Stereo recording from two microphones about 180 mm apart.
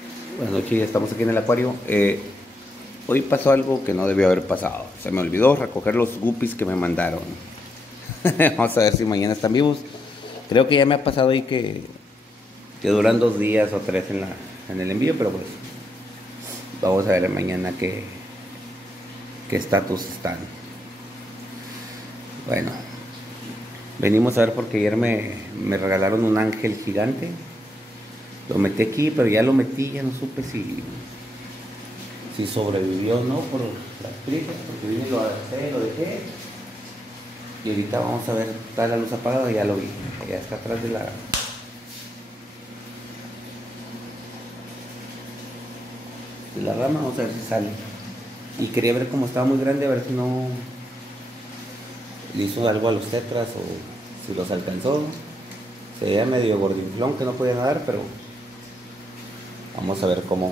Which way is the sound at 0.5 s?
10° left (ahead or behind).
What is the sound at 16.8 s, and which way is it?
Speech, 15° right (ahead or behind).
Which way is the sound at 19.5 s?
15° right (ahead or behind).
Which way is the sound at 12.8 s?
Centre (ahead or behind).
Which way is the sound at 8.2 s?
10° left (ahead or behind).